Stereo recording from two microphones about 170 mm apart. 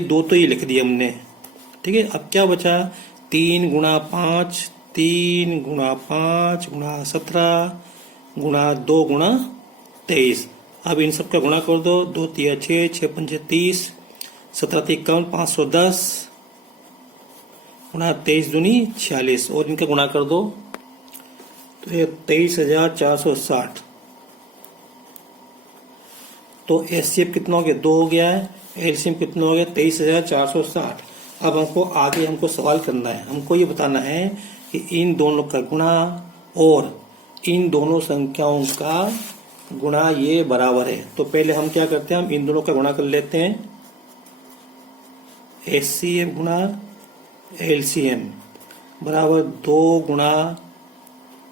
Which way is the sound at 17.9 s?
50° right (ahead or behind).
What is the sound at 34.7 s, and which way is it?
A man's voice, 50° right (ahead or behind).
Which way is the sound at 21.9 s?
60° right (ahead or behind).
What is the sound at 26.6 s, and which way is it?
Speech, 50° right (ahead or behind).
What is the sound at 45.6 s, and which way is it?
A man's voice, 50° right (ahead or behind).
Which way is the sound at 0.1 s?
55° right (ahead or behind).